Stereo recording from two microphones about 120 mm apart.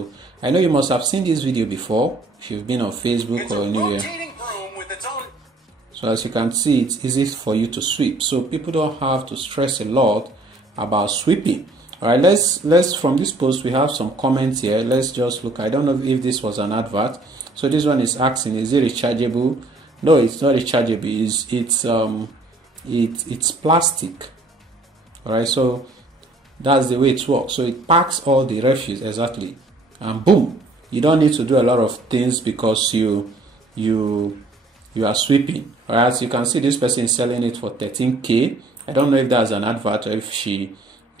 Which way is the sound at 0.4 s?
40° right (ahead or behind).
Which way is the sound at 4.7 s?
40° left (ahead or behind).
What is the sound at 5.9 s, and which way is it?
Speech, 35° right (ahead or behind).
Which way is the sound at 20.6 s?
40° right (ahead or behind).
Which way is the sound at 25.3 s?
35° right (ahead or behind).